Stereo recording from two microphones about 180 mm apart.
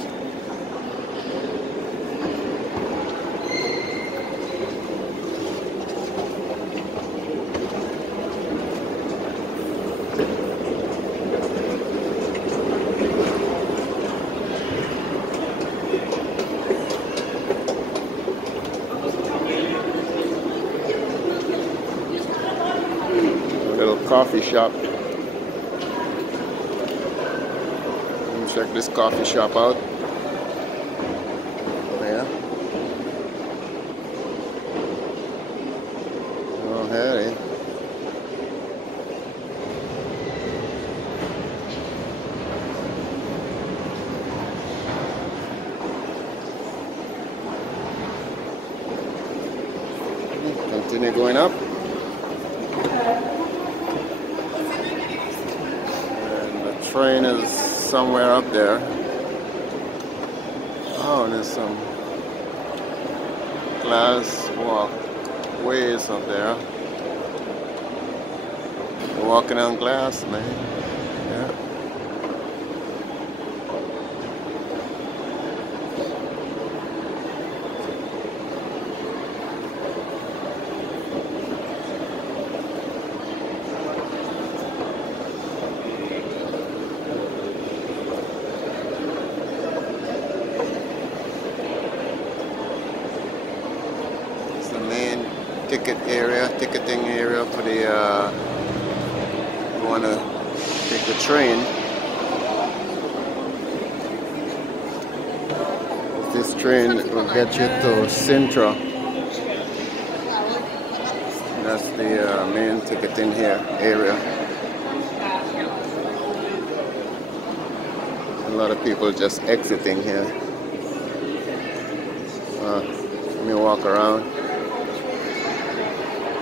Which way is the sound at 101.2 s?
5° left (ahead or behind).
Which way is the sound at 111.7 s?
10° right (ahead or behind).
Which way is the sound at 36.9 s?
20° right (ahead or behind).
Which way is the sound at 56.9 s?
10° right (ahead or behind).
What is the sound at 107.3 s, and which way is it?
Speech, 10° left (ahead or behind).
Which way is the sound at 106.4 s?
10° right (ahead or behind).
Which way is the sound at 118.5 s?
5° left (ahead or behind).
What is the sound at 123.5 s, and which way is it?
Speech, 10° right (ahead or behind).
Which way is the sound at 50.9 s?
10° right (ahead or behind).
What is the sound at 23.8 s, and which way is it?
Speech, 15° right (ahead or behind).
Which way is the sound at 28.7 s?
5° right (ahead or behind).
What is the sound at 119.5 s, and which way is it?
Speech, 15° right (ahead or behind).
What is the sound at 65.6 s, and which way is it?
Speech, 5° right (ahead or behind).